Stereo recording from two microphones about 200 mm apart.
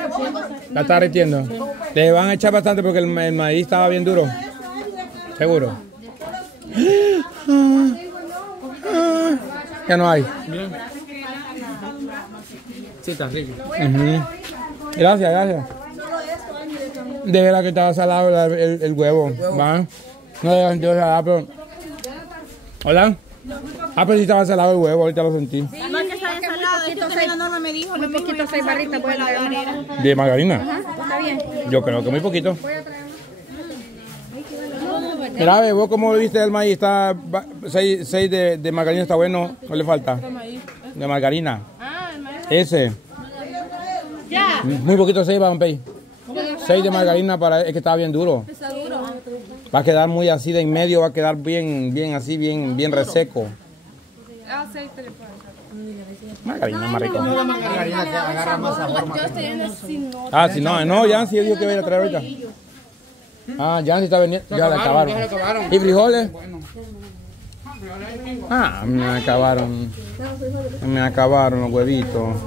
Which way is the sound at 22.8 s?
55° right (ahead or behind).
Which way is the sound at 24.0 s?
40° right (ahead or behind).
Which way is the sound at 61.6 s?
15° left (ahead or behind).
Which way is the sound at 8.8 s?
5° right (ahead or behind).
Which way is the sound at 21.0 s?
15° right (ahead or behind).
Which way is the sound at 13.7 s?
35° right (ahead or behind).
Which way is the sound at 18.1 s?
25° right (ahead or behind).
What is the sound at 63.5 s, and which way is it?
Speech, 25° left (ahead or behind).